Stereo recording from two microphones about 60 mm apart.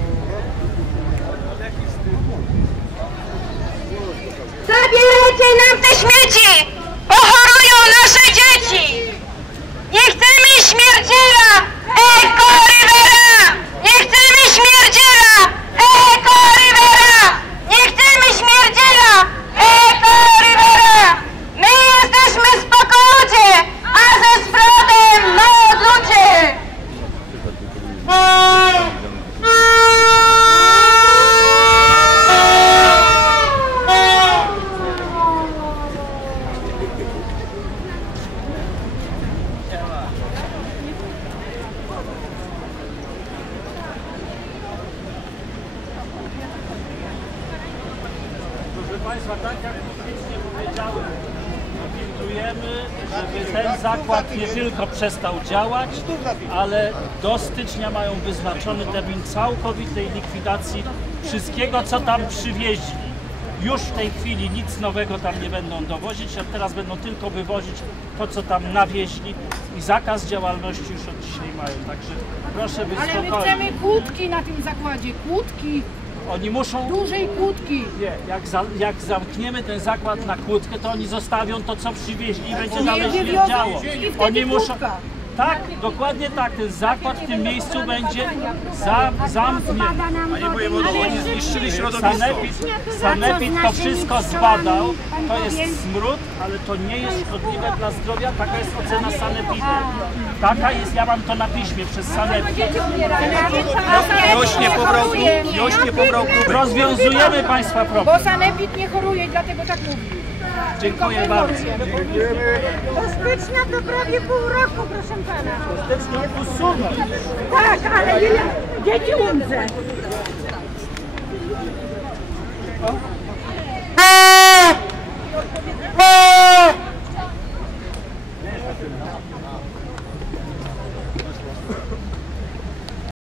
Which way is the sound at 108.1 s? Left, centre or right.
Right.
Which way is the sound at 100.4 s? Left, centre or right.
Centre.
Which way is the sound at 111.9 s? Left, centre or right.
Right.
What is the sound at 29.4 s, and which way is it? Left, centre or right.
Music, left.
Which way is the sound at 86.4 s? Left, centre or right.
Centre.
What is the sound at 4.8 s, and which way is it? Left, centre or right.
Vehicle, left.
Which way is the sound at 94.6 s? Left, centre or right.
Centre.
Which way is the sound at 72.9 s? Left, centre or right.
Right.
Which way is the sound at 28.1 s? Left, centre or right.
Left.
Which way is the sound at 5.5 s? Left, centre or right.
Left.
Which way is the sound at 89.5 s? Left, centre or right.
Right.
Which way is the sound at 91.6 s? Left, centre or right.
Centre.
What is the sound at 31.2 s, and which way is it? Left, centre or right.
Vehicle, left.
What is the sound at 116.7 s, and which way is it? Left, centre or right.
Speech, right.